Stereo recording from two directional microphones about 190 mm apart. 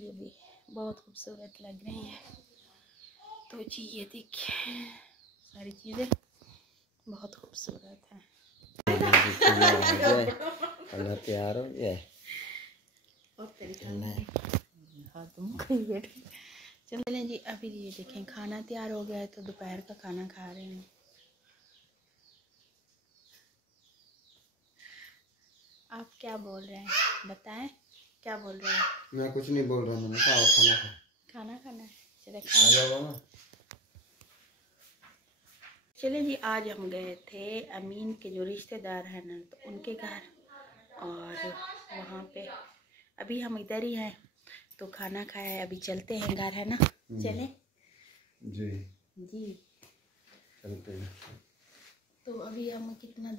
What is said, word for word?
ये भी बहुत खूबसूरत लग रही है। तो जी ये देखिए सारी चीज़ें बहुत खूबसूरत है। तैयार हो गया और चलें जी। अभी ये देखें खाना तैयार हो गया है, तो दोपहर का खाना खा रहे हैं। आप क्या बोल रहे हैं बताएं, क्या बोल रहे हैं? मैं कुछ नहीं बोल रहा, मैंने कहा खाना खा खाना खाना है। चले खाना। चलें जी, आज हम गए थे अमीन के जो रिश्तेदार हैं ना, तो उनके घर, और वहाँ पे अभी हम इधर ही हैं, तो खाना खाया है। अभी चलते हैं घर, है ना? चलें जी जी चलते हैं। तो अभी हम कितना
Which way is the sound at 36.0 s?
5° left (ahead or behind).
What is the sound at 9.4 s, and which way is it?
Speech, 50° left (ahead or behind).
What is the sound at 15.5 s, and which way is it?
Speech, 20° right (ahead or behind).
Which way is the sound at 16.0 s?
Centre (ahead or behind).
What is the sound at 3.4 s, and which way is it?
Speech, 5° left (ahead or behind).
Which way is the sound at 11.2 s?
25° left (ahead or behind).